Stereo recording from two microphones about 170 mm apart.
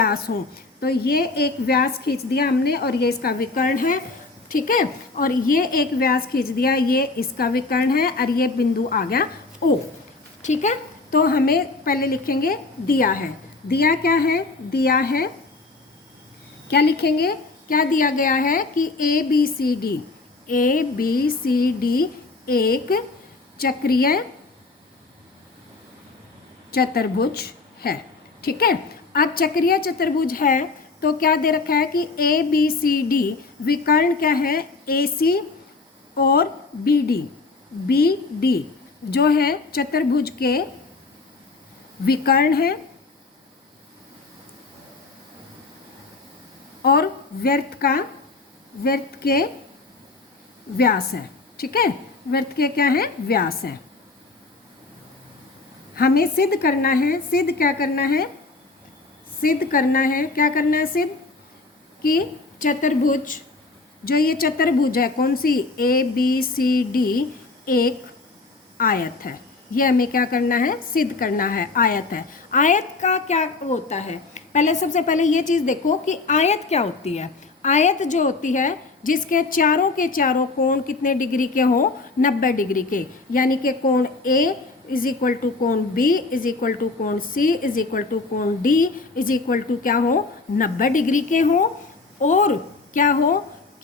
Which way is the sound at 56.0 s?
60° left (ahead or behind).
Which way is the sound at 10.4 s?
45° left (ahead or behind).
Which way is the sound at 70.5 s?
55° left (ahead or behind).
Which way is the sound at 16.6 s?
70° left (ahead or behind).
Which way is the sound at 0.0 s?
60° left (ahead or behind).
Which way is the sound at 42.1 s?
65° left (ahead or behind).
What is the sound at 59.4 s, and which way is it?
A woman's voice, 55° left (ahead or behind).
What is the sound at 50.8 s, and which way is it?
A woman's voice, 65° left (ahead or behind).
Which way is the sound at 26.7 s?
65° left (ahead or behind).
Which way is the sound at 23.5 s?
60° left (ahead or behind).